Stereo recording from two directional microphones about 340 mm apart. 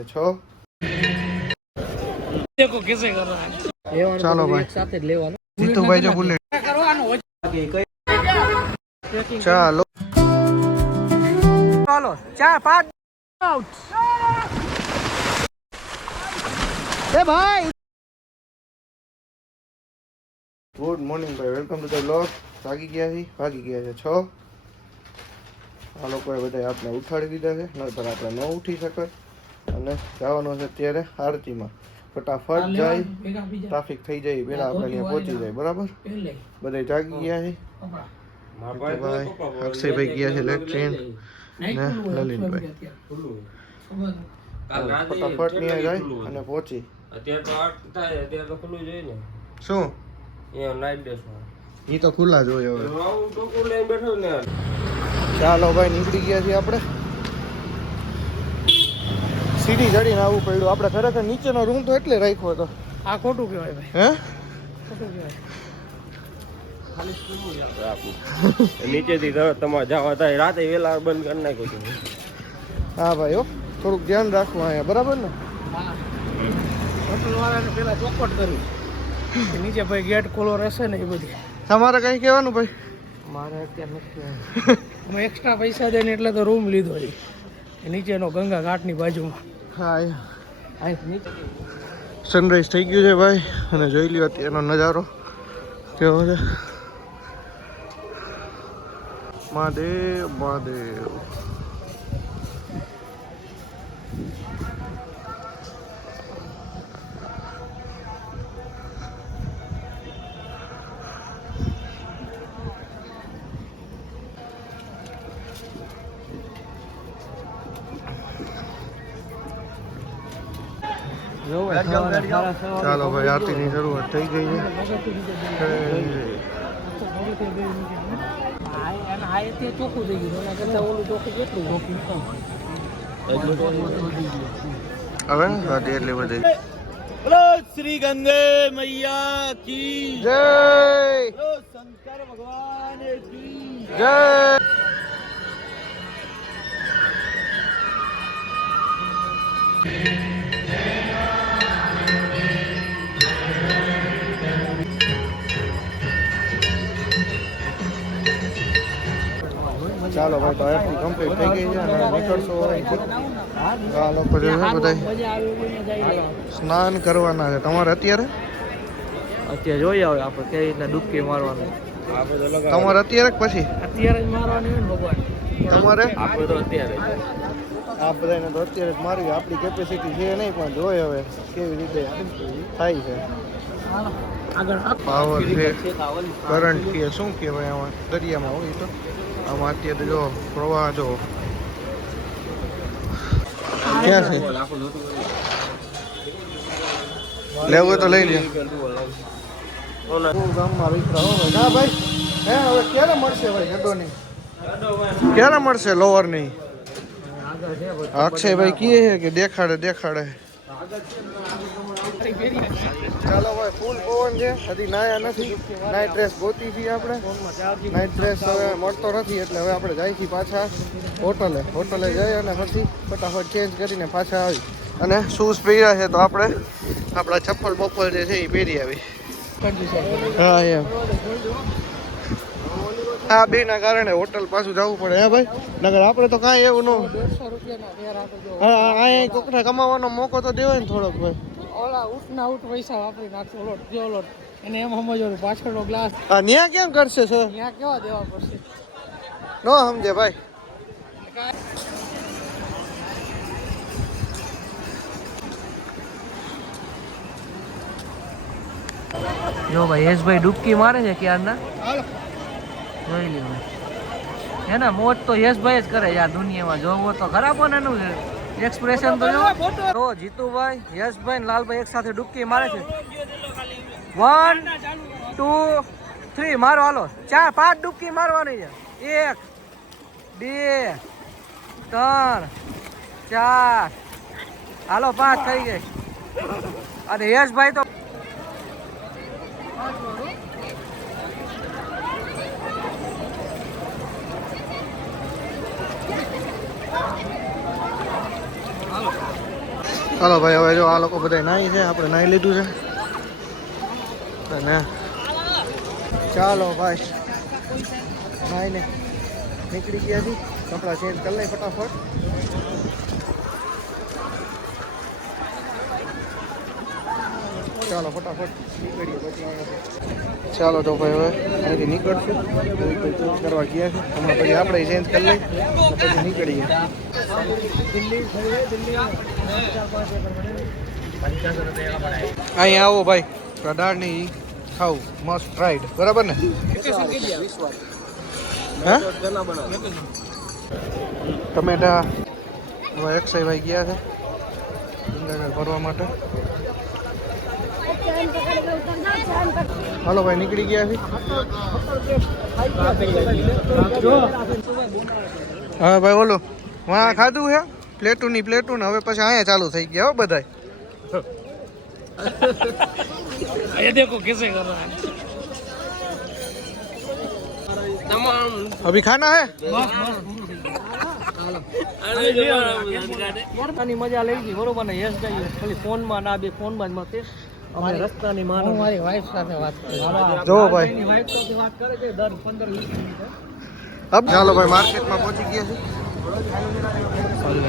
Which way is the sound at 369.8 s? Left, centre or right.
Left.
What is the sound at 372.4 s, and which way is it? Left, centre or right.
Speech, centre.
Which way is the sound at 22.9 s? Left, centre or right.
Centre.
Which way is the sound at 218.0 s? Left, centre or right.
Centre.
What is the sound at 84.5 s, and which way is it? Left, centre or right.
Speech, centre.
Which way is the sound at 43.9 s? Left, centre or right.
Right.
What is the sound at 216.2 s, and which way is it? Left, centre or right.
Speech, centre.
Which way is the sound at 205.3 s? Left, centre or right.
Centre.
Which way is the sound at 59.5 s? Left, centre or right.
Centre.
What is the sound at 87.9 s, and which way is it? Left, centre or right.
Speech, centre.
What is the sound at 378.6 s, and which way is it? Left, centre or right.
Speech, left.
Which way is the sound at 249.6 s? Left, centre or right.
Centre.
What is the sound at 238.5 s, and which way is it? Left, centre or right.
Speech, centre.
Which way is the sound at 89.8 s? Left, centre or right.
Centre.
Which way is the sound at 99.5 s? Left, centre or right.
Centre.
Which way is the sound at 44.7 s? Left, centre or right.
Centre.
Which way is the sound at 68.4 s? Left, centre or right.
Centre.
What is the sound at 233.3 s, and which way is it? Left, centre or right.
Speech, centre.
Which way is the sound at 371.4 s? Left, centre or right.
Left.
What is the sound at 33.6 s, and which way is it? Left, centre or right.
Speech, centre.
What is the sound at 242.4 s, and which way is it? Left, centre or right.
Speech, left.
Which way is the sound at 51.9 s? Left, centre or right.
Centre.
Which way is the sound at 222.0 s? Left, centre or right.
Centre.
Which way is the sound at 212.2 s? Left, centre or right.
Left.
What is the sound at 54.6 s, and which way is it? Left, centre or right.
Vehicle, centre.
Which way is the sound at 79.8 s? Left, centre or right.
Centre.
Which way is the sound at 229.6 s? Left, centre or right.
Left.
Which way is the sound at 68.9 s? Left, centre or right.
Centre.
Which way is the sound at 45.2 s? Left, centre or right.
Centre.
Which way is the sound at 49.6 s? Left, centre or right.
Centre.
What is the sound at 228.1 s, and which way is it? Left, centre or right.
Speech, centre.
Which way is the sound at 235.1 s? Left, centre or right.
Left.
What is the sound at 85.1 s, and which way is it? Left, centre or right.
Speech, left.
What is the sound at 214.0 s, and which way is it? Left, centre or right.
Speech, centre.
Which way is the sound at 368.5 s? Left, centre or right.
Centre.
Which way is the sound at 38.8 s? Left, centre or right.
Centre.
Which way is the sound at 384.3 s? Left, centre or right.
Centre.